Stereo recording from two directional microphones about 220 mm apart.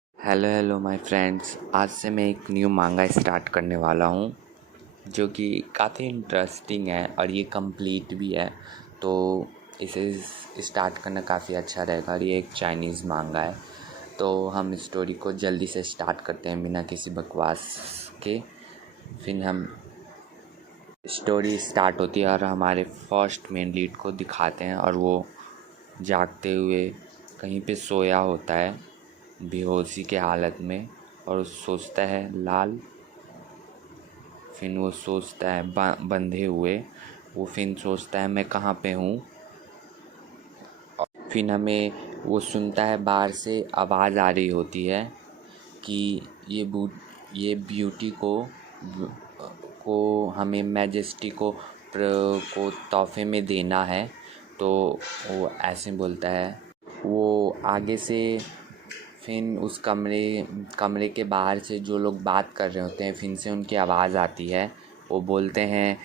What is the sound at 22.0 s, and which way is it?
Speech, 30° right (ahead or behind).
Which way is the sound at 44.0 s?
35° right (ahead or behind).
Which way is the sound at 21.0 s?
25° right (ahead or behind).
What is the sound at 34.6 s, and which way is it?
Speech, 35° right (ahead or behind).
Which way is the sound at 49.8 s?
25° right (ahead or behind).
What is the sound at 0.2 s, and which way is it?
Speech, 40° right (ahead or behind).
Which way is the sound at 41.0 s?
30° right (ahead or behind).